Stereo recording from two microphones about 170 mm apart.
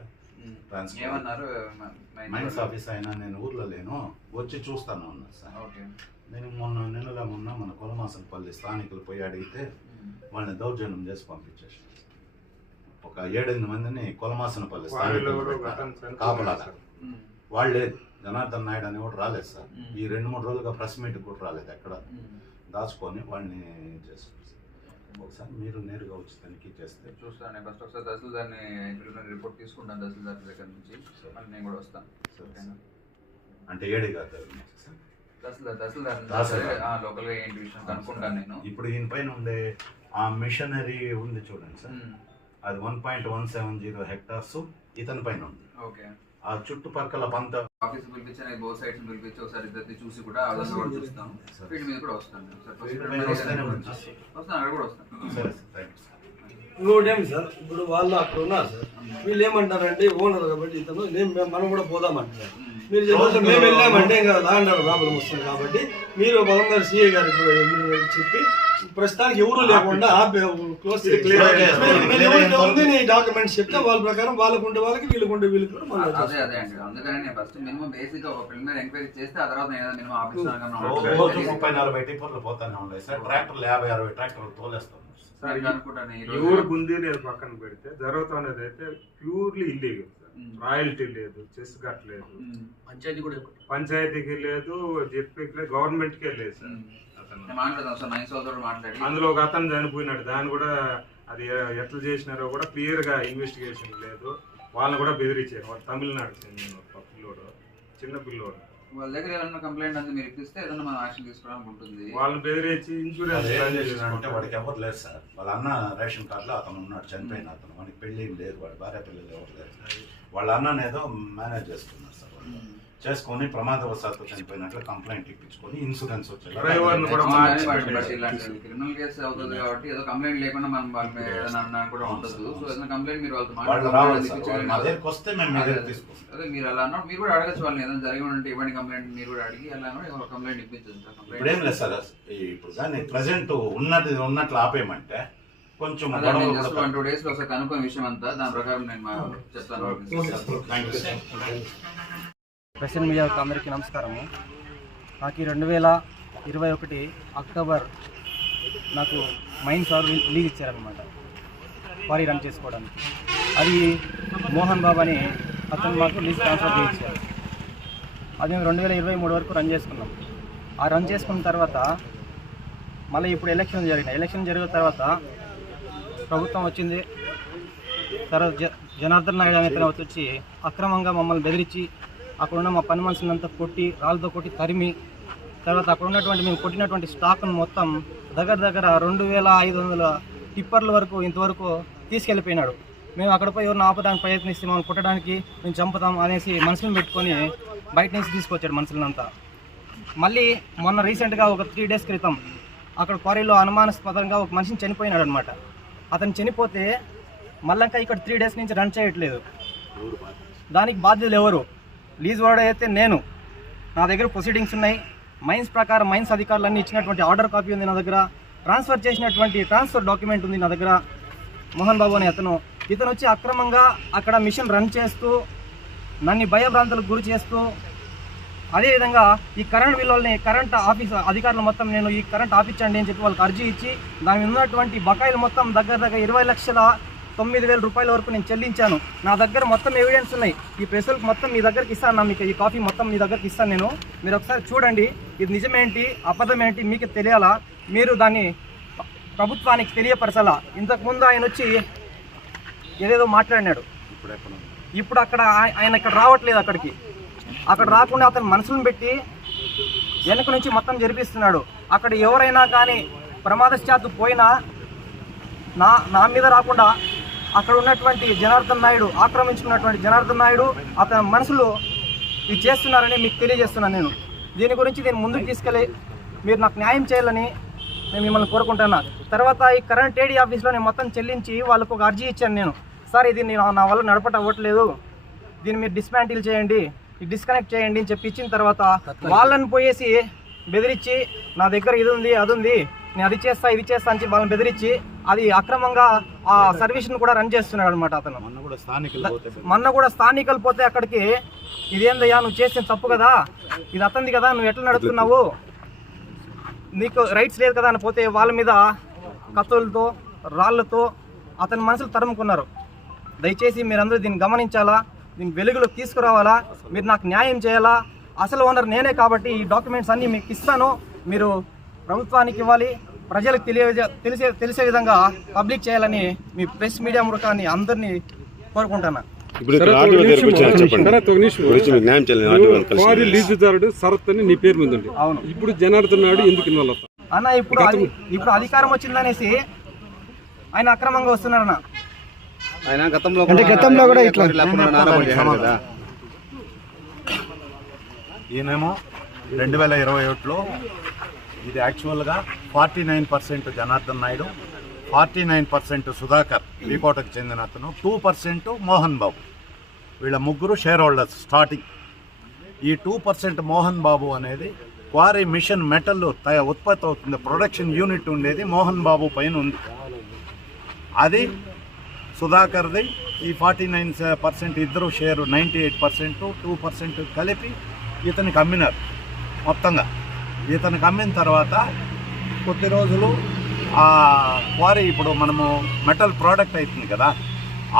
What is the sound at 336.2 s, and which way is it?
Speech, 45° right (ahead or behind).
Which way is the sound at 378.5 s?
15° left (ahead or behind).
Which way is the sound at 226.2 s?
20° left (ahead or behind).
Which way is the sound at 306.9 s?
Centre (ahead or behind).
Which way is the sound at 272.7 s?
20° left (ahead or behind).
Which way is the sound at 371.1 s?
15° left (ahead or behind).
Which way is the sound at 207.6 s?
20° left (ahead or behind).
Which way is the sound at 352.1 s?
10° left (ahead or behind).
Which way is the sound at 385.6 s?
25° left (ahead or behind).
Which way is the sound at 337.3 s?
25° left (ahead or behind).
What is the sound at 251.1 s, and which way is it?
Speech, 20° left (ahead or behind).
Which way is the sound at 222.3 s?
15° left (ahead or behind).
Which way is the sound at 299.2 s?
Centre (ahead or behind).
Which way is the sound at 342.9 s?
40° right (ahead or behind).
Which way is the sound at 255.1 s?
20° left (ahead or behind).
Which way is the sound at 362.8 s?
25° left (ahead or behind).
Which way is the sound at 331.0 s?
45° right (ahead or behind).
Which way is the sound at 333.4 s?
40° right (ahead or behind).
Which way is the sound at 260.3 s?
25° left (ahead or behind).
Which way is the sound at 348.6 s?
10° left (ahead or behind).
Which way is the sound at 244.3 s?
20° left (ahead or behind).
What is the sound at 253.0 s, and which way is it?
Speech, 10° left (ahead or behind).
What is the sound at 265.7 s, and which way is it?
A man's voice, 20° left (ahead or behind).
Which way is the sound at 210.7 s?
20° left (ahead or behind).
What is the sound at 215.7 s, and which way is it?
Speech, 25° left (ahead or behind).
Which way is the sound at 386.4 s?
15° left (ahead or behind).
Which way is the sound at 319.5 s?
5° left (ahead or behind).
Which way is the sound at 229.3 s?
30° left (ahead or behind).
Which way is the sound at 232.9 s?
15° left (ahead or behind).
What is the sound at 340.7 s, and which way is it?
A man's voice, 25° left (ahead or behind).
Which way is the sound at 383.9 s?
15° left (ahead or behind).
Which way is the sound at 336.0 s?
65° right (ahead or behind).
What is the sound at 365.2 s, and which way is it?
A man's voice, 25° left (ahead or behind).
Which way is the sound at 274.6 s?
Centre (ahead or behind).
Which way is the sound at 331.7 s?
60° left (ahead or behind).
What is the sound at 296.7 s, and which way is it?
A man's voice, 5° left (ahead or behind).